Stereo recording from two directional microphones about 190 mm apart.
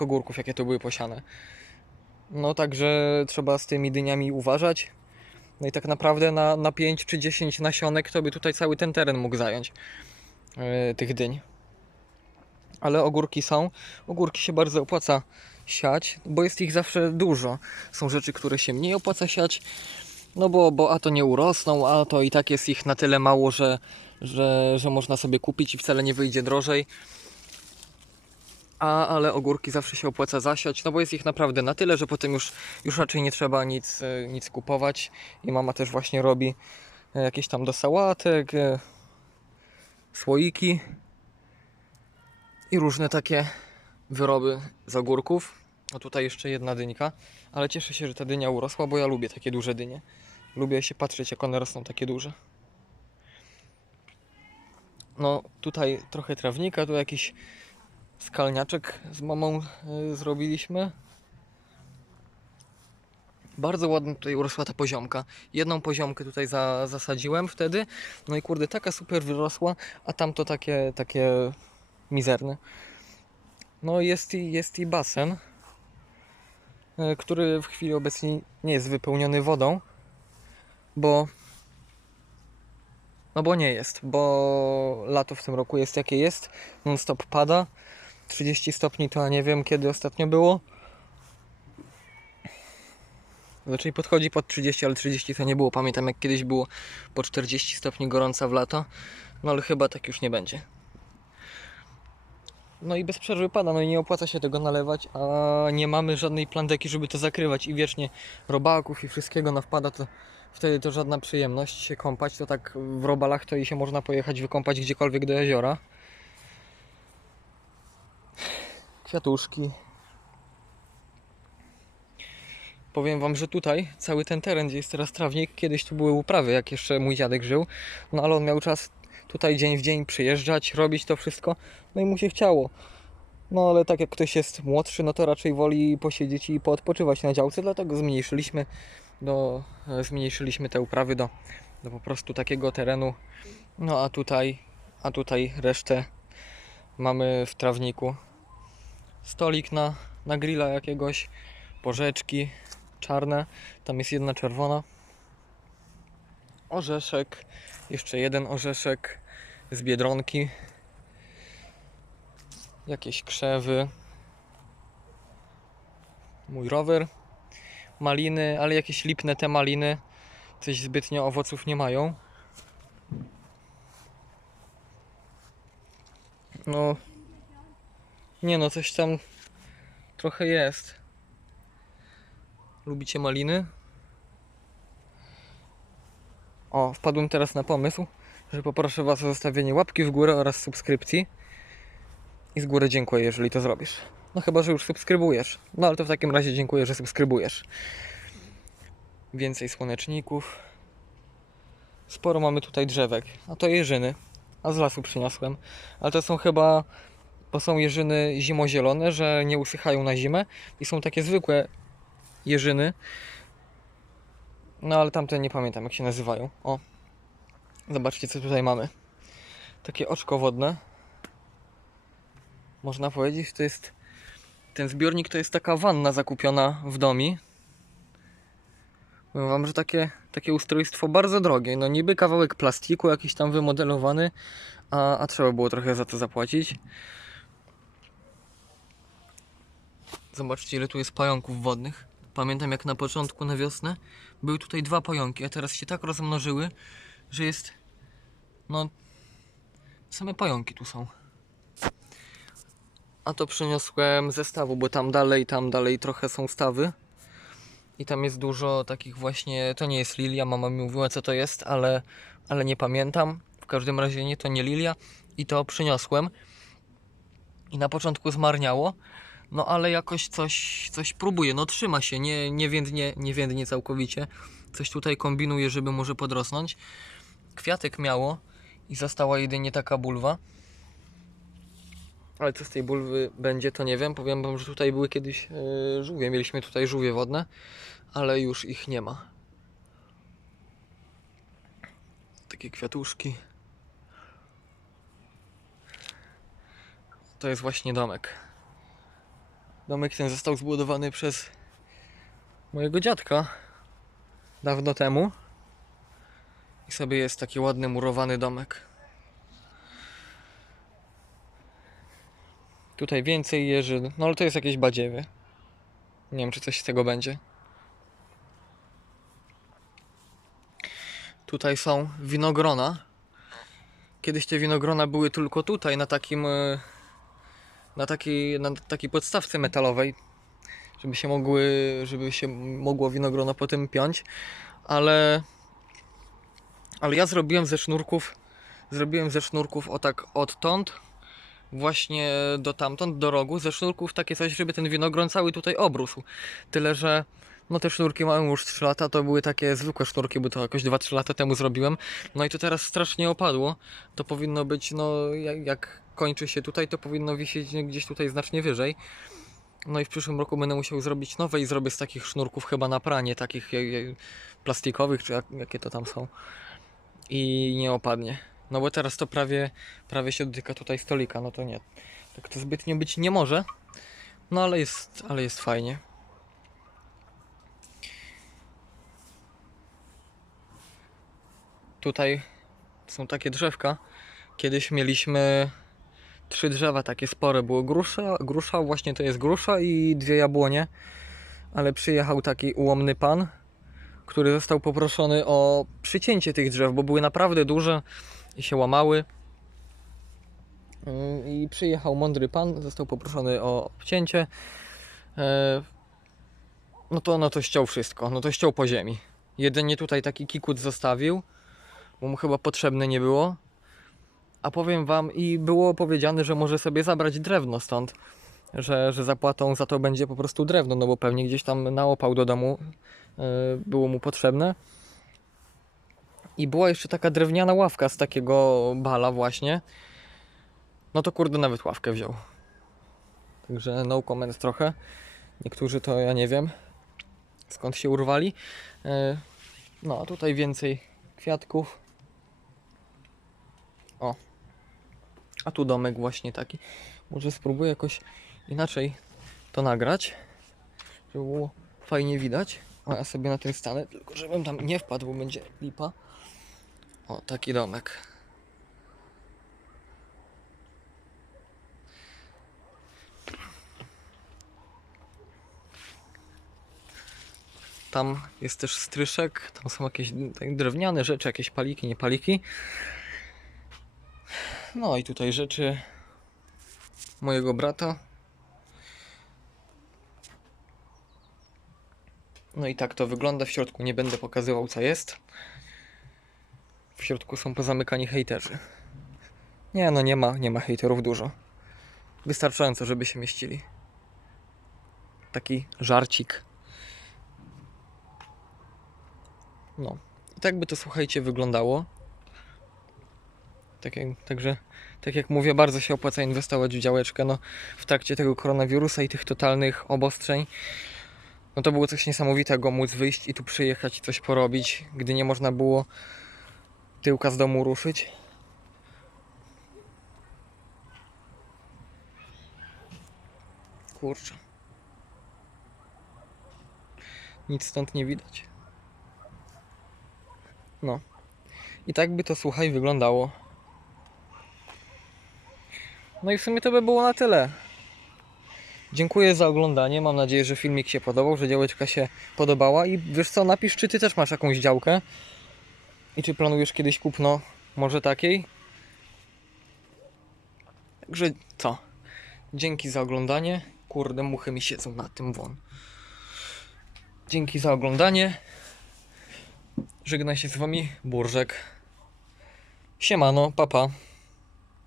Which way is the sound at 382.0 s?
5° right (ahead or behind).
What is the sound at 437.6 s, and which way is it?
Speech, centre (ahead or behind).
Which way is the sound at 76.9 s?
10° right (ahead or behind).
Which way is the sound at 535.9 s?
10° right (ahead or behind).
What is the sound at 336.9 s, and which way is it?
Speech, 5° right (ahead or behind).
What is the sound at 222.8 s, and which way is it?
Speech, centre (ahead or behind).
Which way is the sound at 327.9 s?
Centre (ahead or behind).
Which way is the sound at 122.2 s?
10° right (ahead or behind).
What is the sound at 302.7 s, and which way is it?
Speech, 10° right (ahead or behind).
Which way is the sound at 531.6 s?
20° right (ahead or behind).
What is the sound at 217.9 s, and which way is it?
Speech, 5° right (ahead or behind).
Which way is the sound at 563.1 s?
Centre (ahead or behind).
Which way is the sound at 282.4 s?
10° right (ahead or behind).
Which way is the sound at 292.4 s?
Centre (ahead or behind).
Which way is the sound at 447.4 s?
30° right (ahead or behind).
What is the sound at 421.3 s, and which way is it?
Speech, 10° left (ahead or behind).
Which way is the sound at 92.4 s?
10° right (ahead or behind).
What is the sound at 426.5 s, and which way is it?
Speech, 5° right (ahead or behind).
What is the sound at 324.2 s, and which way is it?
Speech, 10° right (ahead or behind).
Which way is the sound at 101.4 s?
Centre (ahead or behind).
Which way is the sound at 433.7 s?
20° right (ahead or behind).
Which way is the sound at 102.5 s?
5° right (ahead or behind).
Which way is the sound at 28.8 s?
10° right (ahead or behind).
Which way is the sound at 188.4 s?
10° right (ahead or behind).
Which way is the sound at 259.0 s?
Centre (ahead or behind).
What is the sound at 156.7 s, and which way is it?
Speech, 5° right (ahead or behind).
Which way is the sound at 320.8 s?
Centre (ahead or behind).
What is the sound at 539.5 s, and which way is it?
Speech, 20° left (ahead or behind).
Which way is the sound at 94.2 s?
10° right (ahead or behind).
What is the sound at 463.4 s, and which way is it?
Walk, 5° right (ahead or behind).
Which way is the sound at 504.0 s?
Centre (ahead or behind).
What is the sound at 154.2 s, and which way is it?
Speech, 10° right (ahead or behind).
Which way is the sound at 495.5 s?
10° right (ahead or behind).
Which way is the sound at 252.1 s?
Centre (ahead or behind).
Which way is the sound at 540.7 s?
10° left (ahead or behind).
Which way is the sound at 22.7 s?
Centre (ahead or behind).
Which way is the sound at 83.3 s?
10° right (ahead or behind).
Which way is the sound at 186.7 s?
15° right (ahead or behind).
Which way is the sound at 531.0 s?
15° right (ahead or behind).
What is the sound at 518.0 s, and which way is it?
A man's voice, 20° right (ahead or behind).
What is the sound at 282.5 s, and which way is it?
Speech, 10° right (ahead or behind).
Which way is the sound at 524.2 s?
Centre (ahead or behind).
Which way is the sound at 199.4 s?
Centre (ahead or behind).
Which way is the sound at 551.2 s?
Centre (ahead or behind).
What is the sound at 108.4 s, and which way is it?
Speech, 15° left (ahead or behind).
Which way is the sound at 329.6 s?
15° right (ahead or behind).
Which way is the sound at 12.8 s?
5° right (ahead or behind).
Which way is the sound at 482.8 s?
5° right (ahead or behind).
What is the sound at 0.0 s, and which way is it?
Speech, 10° right (ahead or behind).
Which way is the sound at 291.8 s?
5° left (ahead or behind).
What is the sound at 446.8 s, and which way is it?
Speech, 15° right (ahead or behind).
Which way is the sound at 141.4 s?
10° right (ahead or behind).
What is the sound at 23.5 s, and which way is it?
Speech, 30° right (ahead or behind).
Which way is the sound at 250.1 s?
Centre (ahead or behind).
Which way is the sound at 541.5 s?
10° right (ahead or behind).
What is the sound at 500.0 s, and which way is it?
Speech, centre (ahead or behind).